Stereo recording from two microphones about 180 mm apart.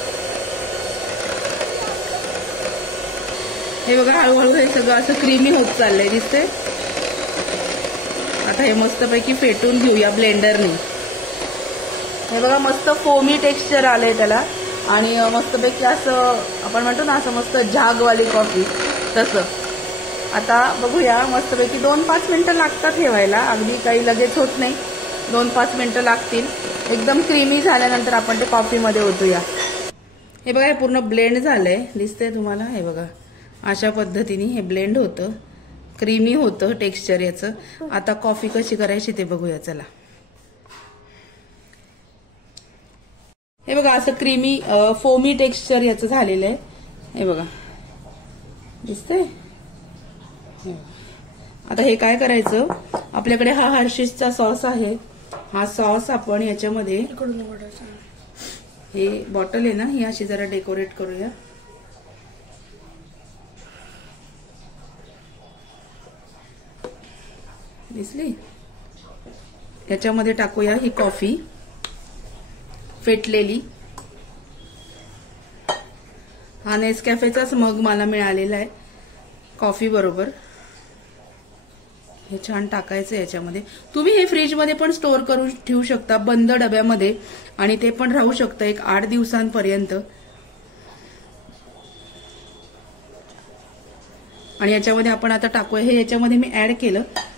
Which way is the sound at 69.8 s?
60° left (ahead or behind).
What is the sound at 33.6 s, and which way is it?
A woman's voice, 65° left (ahead or behind).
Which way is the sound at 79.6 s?
85° left.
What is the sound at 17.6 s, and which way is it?
Speech, 20° left (ahead or behind).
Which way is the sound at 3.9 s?
70° left (ahead or behind).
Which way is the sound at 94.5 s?
80° left.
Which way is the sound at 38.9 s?
65° left (ahead or behind).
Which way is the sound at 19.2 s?
Centre (ahead or behind).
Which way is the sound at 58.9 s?
80° left.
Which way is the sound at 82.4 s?
90° left.